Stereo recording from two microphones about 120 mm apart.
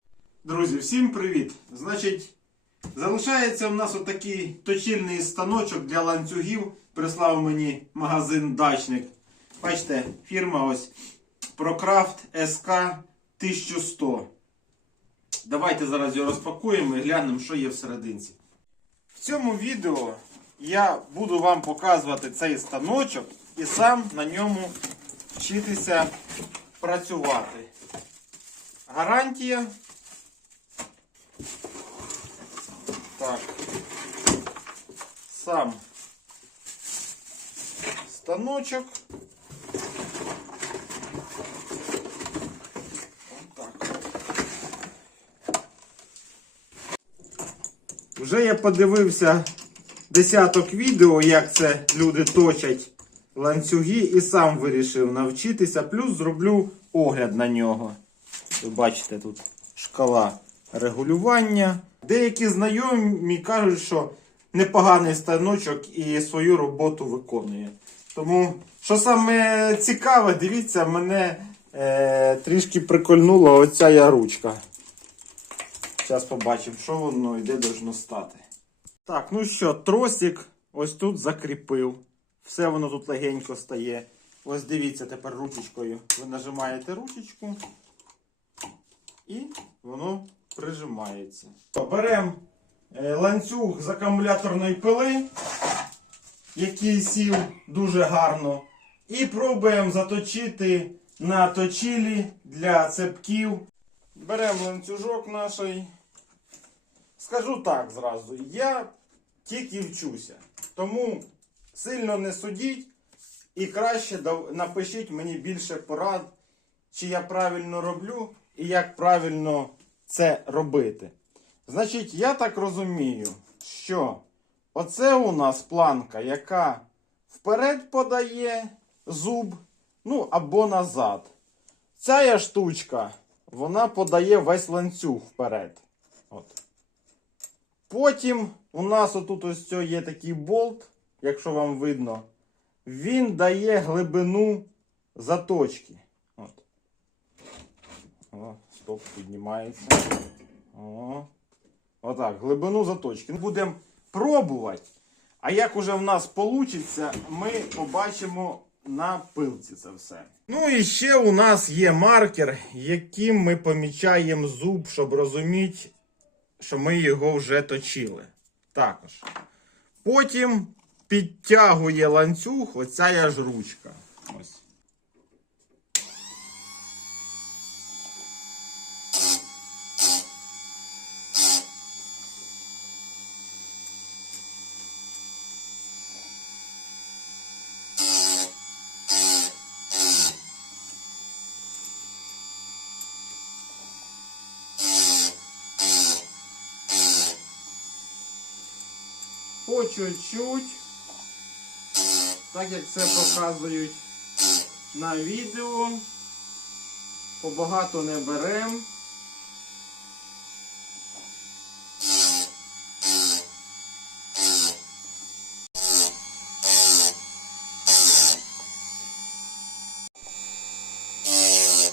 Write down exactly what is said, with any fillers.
Друзі, всім привіт! Значить, залишається у нас отакий точильний станочок для ланцюгів. Прислав мені магазин Дачник. Бачите, фірма ось ProCraft ес ка тисяча сто. Давайте зараз його розпакуємо і глянемо, що є всерединці. В цьому відео я буду вам показувати цей станочок і сам на ньому вчитися працювати. Гарантія. Так. Сам станочок. Отак. Вже я подивився десяток відео, як це люди точать ланцюги, і сам вирішив навчитися, плюс зроблю огляд на нього. Ви бачите, тут шкала регулювання. Деякі знайомі кажуть, що непоганий станочок і свою роботу виконує. Тому, що саме цікаве, дивіться, мене е, трішки прикольнула оця я ручка. Зараз побачимо, що воно і де должно стати. Так, ну що, тросик ось тут закріпив. Все воно тут легенько стає. Ось дивіться тепер ручечкою. Ви нажимаєте ручечку і воно прижимається. Беремо ланцюг з акумуляторної пили, який сів дуже гарно, і пробуємо заточити на точилі для цепків. Беремо ланцюжок наш. Скажу так зразу, я тільки вчуся, тому сильно не судіть і краще напишіть мені більше порад, чи я правильно роблю і як правильно це робити. Значить, я так розумію, що оце у нас планка, яка вперед подає зуб, ну або назад. Ця штучка, вона подає весь ланцюг вперед. От. Потім у нас отут ось є такий болт, якщо вам видно, він дає глибину заточки. От. О, стоп, піднімається. О. Отак, глибину заточки. Будемо пробувати. А як уже в нас вийде, ми побачимо на пилці це все. Ну і ще у нас є маркер, яким ми помічаємо зуб, щоб розуміти, що ми його вже точили. Також. Потім підтягує ланцюг оця ж ручка. Ось. По чуть-чуть, так як це показують на відео, побагато не беремо.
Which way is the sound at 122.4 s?
30° left (ahead or behind).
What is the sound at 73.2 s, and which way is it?
Speech, 45° left (ahead or behind).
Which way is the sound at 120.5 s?
55° left (ahead or behind).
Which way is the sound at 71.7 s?
25° left (ahead or behind).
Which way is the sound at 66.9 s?
Centre (ahead or behind).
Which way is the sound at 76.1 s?
25° left (ahead or behind).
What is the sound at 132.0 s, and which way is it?
A man's voice, 45° left (ahead or behind).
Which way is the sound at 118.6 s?
25° left (ahead or behind).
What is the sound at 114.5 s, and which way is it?
Speech, 25° left (ahead or behind).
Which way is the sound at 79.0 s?
20° left (ahead or behind).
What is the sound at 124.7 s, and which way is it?
A man's voice, 35° left (ahead or behind).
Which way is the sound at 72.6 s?
65° left (ahead or behind).